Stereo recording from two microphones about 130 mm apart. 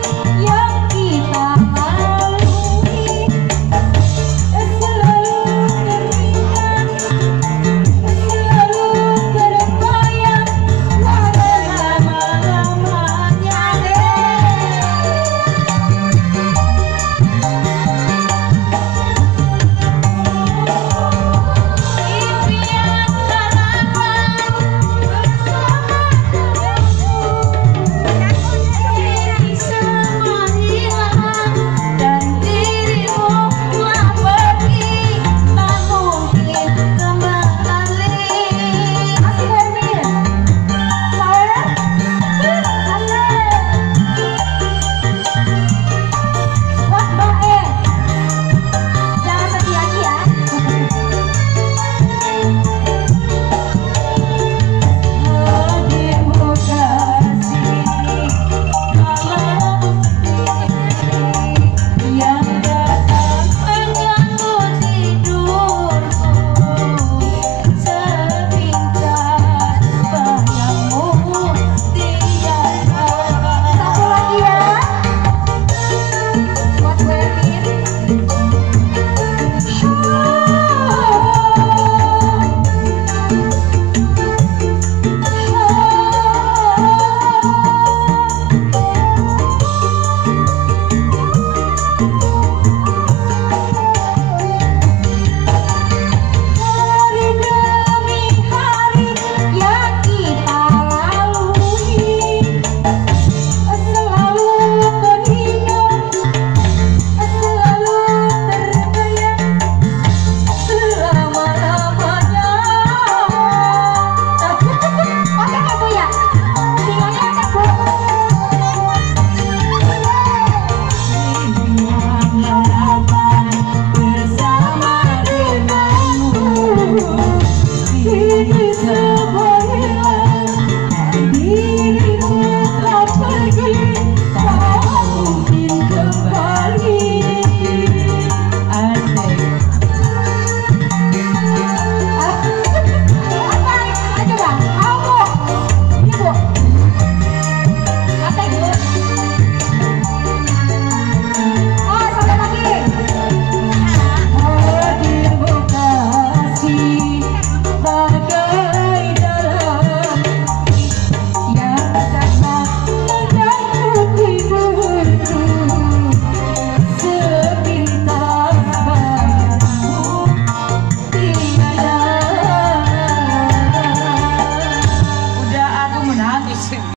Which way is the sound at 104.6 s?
45° right (ahead or behind).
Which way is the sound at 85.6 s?
40° right (ahead or behind).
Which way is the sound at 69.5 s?
35° right (ahead or behind).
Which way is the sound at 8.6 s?
40° right (ahead or behind).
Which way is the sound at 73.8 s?
40° right (ahead or behind).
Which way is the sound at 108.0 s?
45° right (ahead or behind).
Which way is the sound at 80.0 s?
45° right (ahead or behind).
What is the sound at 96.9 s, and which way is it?
Music, 40° right (ahead or behind).